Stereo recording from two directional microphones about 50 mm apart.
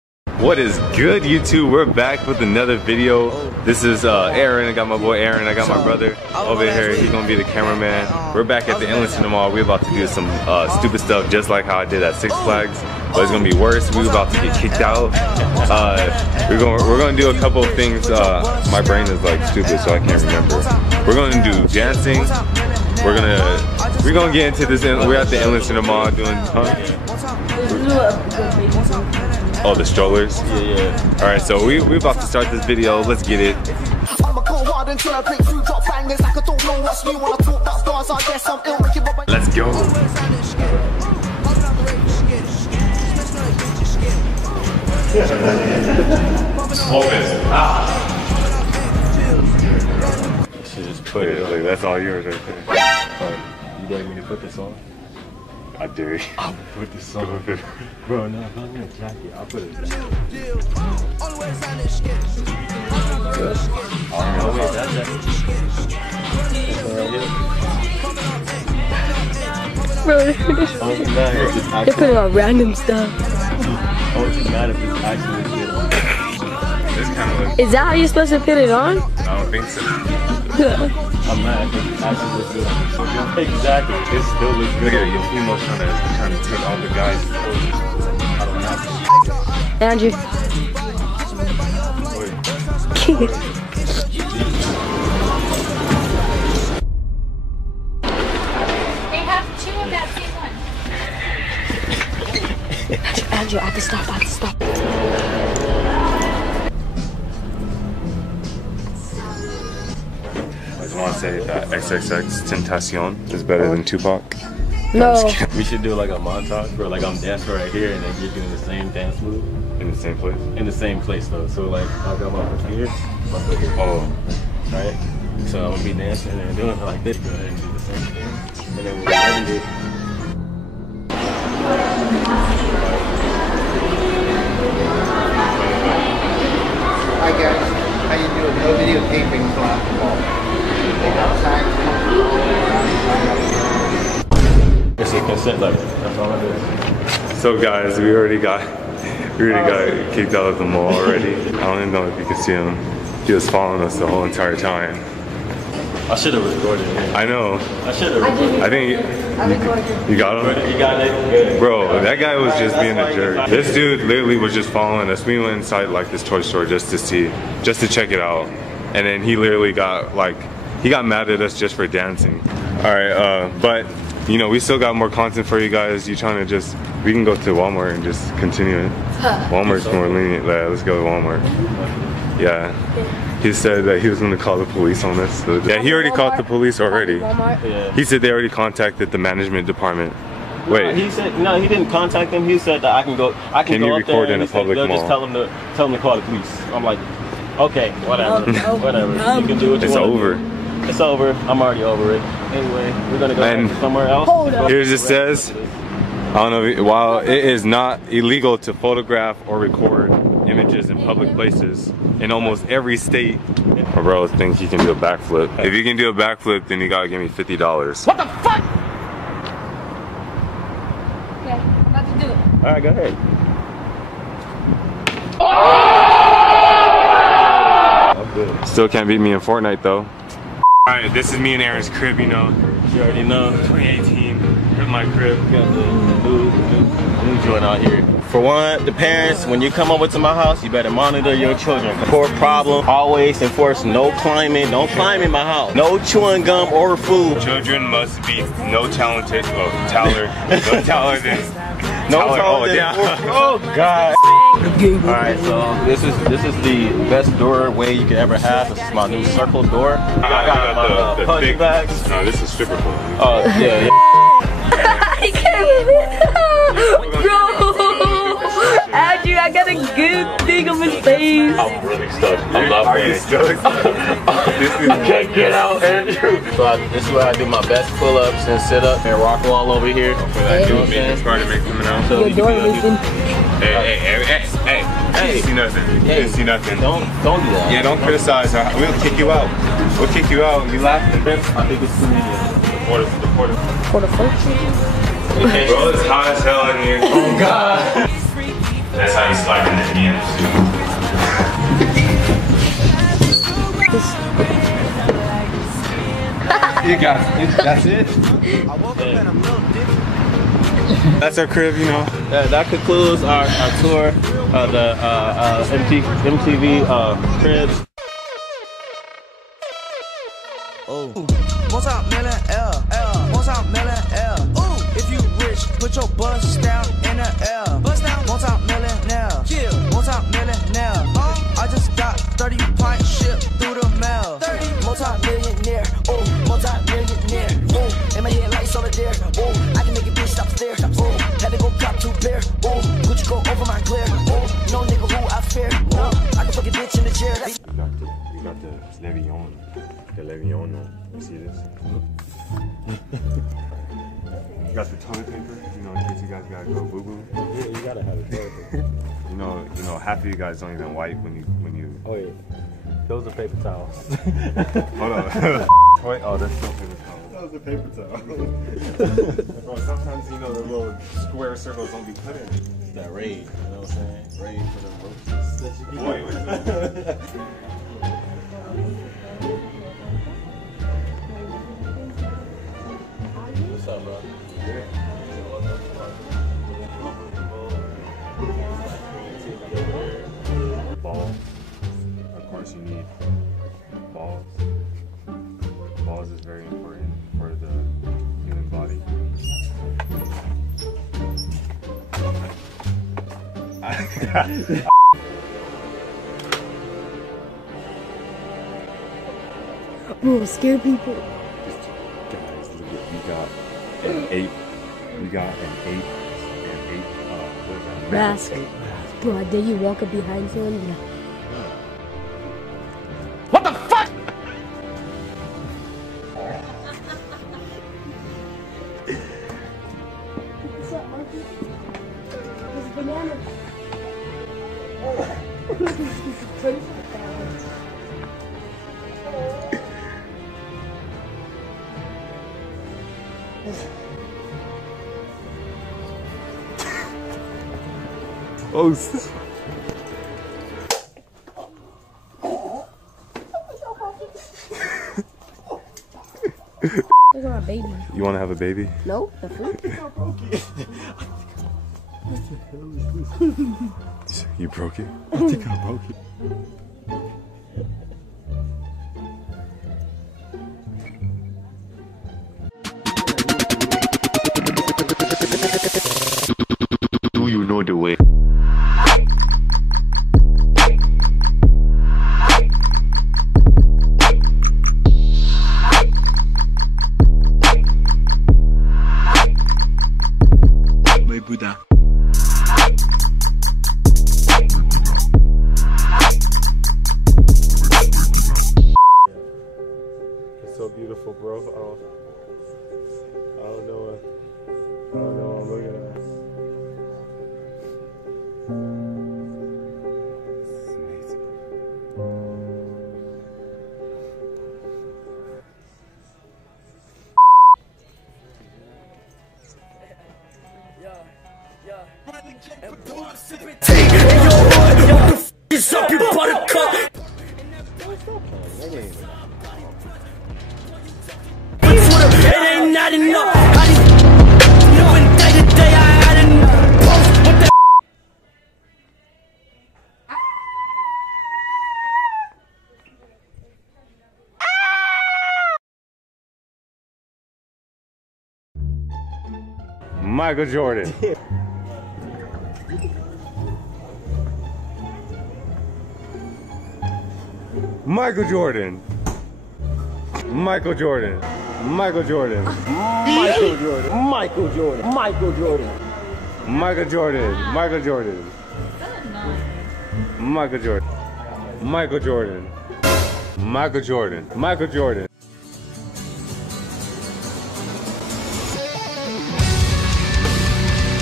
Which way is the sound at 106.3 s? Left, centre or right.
Centre.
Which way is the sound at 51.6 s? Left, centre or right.
Centre.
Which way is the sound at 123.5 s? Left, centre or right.
Centre.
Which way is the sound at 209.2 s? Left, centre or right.
Centre.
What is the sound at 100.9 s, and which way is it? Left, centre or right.
Music, centre.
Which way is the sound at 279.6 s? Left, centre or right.
Centre.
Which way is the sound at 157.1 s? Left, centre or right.
Centre.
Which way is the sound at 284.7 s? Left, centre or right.
Centre.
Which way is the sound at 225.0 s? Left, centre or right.
Centre.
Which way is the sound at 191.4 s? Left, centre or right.
Centre.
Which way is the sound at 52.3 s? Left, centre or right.
Centre.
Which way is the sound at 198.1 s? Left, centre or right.
Right.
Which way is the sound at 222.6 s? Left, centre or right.
Left.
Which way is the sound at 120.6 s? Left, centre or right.
Centre.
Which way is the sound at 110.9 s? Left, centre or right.
Centre.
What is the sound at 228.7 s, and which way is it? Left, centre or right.
Speech, centre.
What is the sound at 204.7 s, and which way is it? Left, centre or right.
Speech, right.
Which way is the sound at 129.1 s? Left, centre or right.
Centre.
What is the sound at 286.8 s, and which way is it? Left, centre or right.
Speech, centre.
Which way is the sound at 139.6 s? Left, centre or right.
Centre.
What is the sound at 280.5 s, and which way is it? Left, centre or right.
A man's voice, centre.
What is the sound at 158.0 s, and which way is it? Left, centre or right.
A man's voice, centre.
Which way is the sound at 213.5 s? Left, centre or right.
Centre.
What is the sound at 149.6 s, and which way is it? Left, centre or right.
Speech, centre.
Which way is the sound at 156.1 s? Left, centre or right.
Centre.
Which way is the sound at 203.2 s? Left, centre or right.
Centre.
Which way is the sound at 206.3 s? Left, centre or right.
Centre.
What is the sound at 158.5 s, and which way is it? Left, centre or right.
Speech, centre.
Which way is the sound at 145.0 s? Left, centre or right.
Centre.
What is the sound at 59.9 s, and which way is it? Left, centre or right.
Music, centre.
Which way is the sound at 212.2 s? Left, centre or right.
Centre.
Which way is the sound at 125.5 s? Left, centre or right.
Centre.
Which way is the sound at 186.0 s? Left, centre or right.
Centre.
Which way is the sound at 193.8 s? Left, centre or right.
Centre.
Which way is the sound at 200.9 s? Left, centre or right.
Right.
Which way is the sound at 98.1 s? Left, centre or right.
Centre.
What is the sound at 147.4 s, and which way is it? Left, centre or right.
Speech, centre.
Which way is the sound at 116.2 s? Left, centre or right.
Centre.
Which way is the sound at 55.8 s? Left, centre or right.
Centre.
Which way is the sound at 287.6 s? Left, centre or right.
Centre.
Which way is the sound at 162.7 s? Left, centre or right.
Centre.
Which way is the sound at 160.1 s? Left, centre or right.
Centre.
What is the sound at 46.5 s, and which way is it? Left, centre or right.
Basketball bounce, centre.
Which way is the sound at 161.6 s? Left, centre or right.
Centre.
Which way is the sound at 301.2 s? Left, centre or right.
Centre.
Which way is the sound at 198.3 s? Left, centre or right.
Centre.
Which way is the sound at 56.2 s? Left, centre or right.
Centre.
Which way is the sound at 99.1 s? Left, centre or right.
Centre.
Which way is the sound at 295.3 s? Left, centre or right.
Centre.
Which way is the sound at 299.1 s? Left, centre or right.
Centre.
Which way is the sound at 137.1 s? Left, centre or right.
Centre.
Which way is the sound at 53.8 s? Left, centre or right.
Centre.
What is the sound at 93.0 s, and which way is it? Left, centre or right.
Music, centre.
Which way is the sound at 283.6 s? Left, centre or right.
Centre.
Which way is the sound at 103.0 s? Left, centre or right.
Centre.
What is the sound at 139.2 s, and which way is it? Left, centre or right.
Speech, centre.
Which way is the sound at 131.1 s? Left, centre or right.
Centre.